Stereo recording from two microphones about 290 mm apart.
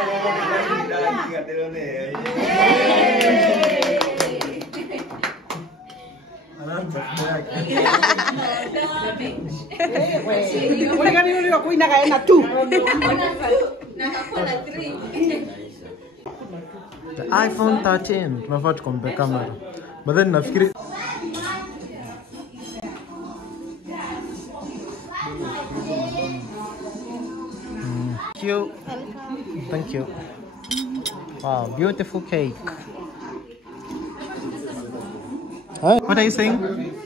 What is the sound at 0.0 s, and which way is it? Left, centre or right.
Chatter, centre.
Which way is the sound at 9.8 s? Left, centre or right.
Centre.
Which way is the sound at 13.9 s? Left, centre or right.
Right.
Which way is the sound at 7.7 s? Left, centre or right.
Centre.